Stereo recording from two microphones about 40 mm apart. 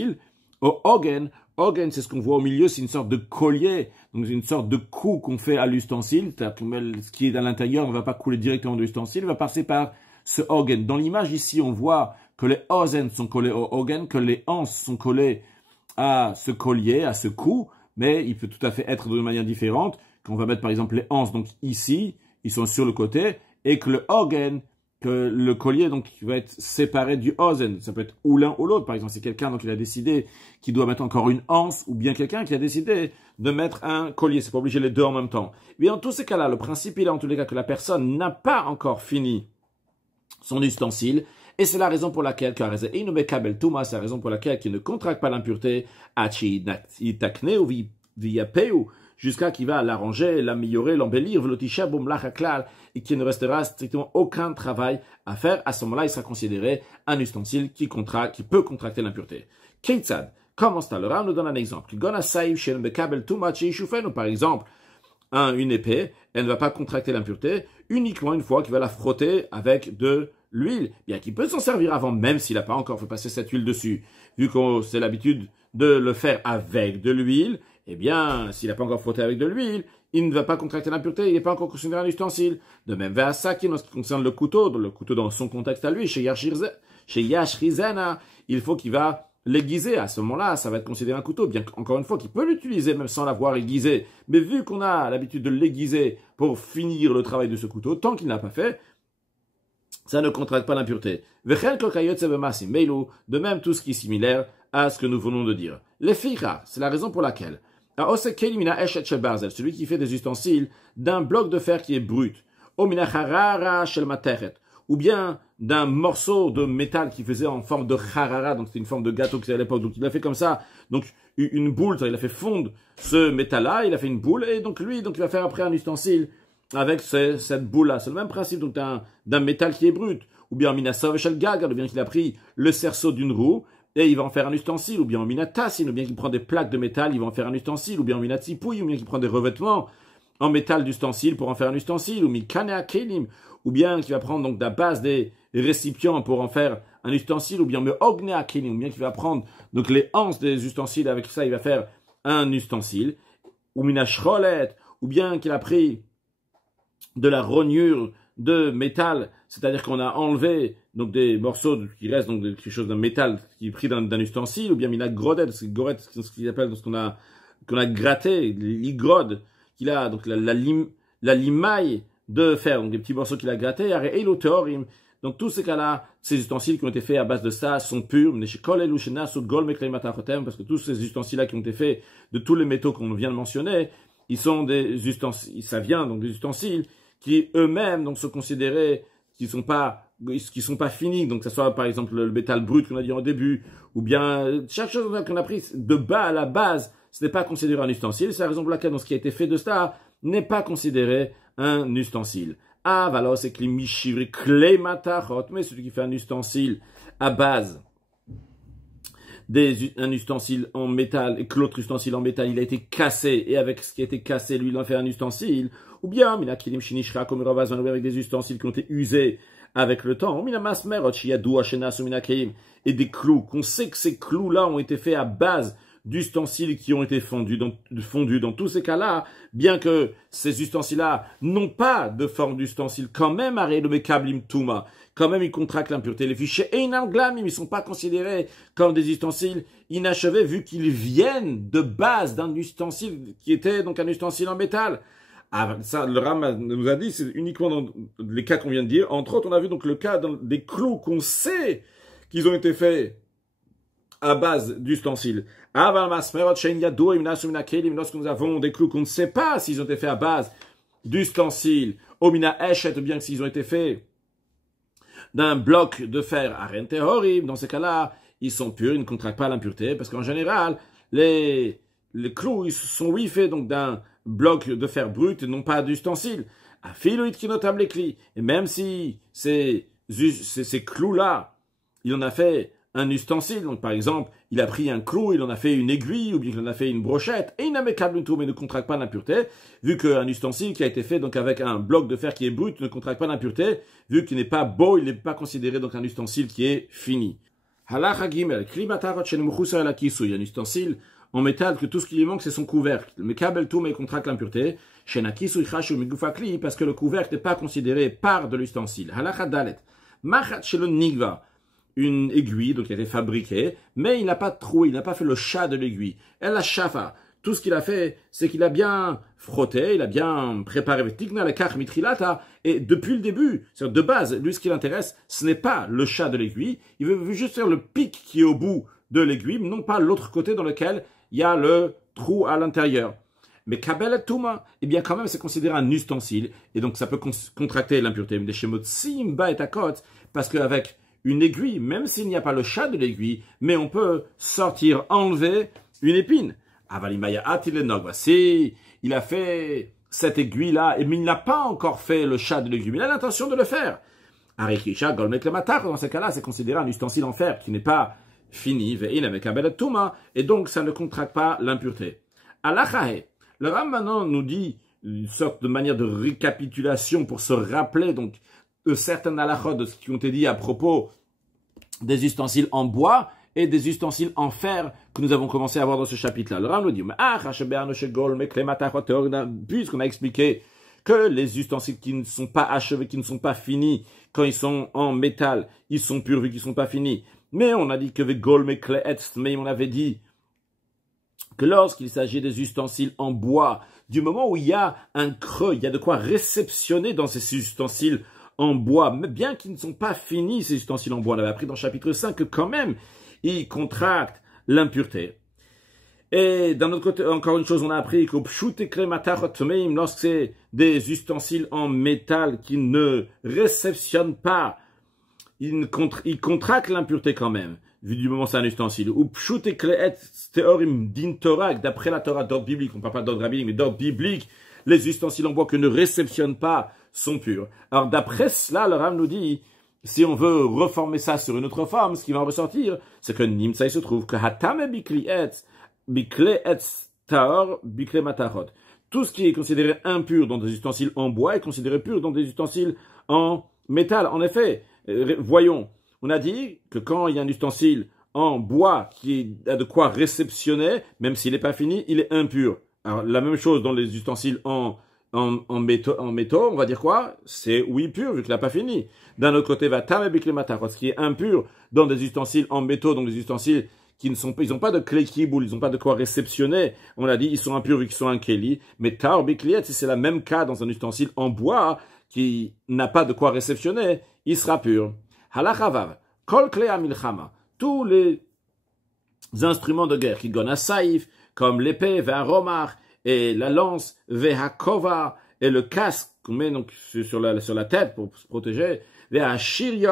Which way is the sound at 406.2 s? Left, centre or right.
Left.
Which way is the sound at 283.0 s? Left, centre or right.
Centre.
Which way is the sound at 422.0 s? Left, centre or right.
Left.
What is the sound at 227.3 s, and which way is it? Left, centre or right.
Speech, left.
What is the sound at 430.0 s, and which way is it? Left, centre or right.
Speech, left.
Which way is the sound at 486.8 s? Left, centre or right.
Left.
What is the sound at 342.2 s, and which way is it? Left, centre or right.
Speech, left.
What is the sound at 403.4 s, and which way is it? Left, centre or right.
Speech, left.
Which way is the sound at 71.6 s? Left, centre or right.
Centre.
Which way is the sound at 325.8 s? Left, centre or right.
Left.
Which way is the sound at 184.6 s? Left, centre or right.
Left.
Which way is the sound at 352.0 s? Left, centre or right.
Centre.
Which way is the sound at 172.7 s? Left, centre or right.
Centre.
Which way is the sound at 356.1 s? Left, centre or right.
Left.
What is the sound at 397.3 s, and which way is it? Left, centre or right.
Speech, centre.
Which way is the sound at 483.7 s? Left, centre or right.
Left.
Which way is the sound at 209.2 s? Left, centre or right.
Left.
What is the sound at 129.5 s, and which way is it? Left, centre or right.
Speech, left.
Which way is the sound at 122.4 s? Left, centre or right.
Centre.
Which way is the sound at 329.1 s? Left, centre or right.
Left.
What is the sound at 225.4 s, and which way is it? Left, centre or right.
Speech, left.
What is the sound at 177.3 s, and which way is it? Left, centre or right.
Speech, centre.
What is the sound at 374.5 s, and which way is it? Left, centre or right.
Speech, left.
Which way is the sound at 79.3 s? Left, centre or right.
Centre.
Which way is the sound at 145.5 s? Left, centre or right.
Left.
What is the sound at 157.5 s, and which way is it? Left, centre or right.
Speech, centre.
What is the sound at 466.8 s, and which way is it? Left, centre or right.
Speech, left.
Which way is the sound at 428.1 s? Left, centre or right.
Left.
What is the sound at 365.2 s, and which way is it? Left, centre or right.
Speech, left.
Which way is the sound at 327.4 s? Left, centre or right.
Centre.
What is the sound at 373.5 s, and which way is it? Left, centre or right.
Speech, centre.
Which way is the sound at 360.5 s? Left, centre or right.
Left.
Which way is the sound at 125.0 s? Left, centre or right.
Centre.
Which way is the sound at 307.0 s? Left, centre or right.
Left.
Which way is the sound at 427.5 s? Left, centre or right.
Left.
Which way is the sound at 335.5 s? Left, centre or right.
Centre.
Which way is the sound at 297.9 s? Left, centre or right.
Left.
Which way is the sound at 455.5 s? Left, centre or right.
Centre.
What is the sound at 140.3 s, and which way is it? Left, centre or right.
Speech, centre.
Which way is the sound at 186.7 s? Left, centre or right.
Left.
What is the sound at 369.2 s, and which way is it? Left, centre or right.
Speech, left.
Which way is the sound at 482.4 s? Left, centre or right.
Left.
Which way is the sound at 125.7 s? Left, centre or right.
Right.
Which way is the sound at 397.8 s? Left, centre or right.
Left.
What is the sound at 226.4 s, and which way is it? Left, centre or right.
Speech, left.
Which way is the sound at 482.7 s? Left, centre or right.
Centre.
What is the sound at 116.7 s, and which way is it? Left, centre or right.
Speech, left.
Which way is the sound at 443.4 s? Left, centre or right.
Left.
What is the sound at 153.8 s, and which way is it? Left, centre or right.
Speech, left.